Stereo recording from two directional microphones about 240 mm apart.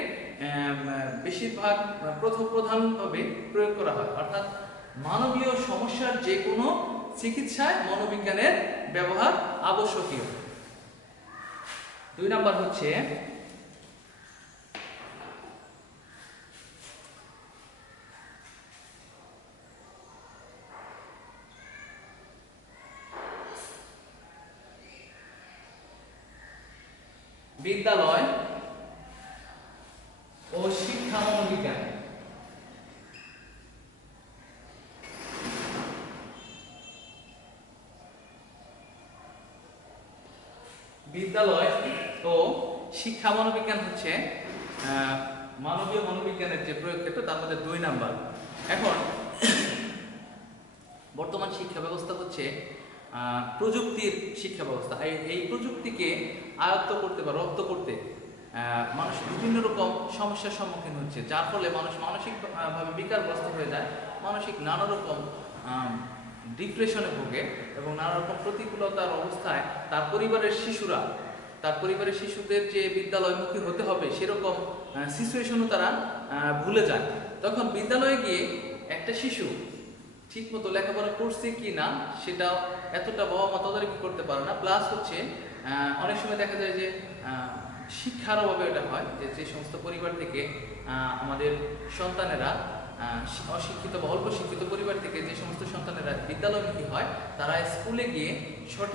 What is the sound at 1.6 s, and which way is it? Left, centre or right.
A woman's voice, centre.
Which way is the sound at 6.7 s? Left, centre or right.
Centre.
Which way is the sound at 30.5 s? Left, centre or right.
Centre.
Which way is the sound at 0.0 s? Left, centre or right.
Centre.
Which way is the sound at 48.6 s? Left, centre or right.
Centre.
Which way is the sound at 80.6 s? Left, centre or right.
Centre.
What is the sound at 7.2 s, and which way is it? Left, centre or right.
A woman's voice, centre.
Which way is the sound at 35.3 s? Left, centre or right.
Centre.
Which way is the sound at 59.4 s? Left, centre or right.
Centre.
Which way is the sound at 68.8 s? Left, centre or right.
Centre.